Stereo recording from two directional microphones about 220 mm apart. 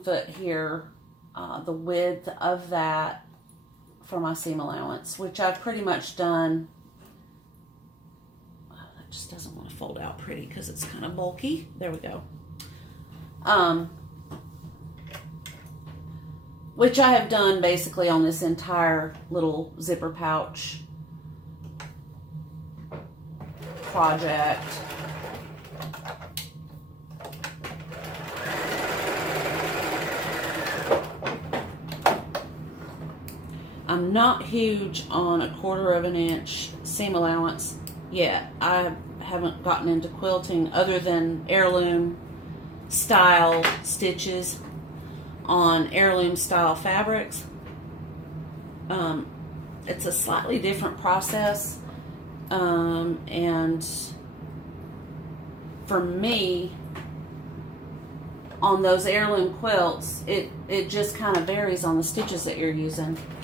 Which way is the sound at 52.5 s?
25° left (ahead or behind).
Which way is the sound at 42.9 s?
30° left (ahead or behind).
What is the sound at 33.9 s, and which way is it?
Speech, 30° left (ahead or behind).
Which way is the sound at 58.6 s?
15° left (ahead or behind).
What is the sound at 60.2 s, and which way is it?
A woman's voice, 10° left (ahead or behind).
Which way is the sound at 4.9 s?
15° left (ahead or behind).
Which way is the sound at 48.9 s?
30° left (ahead or behind).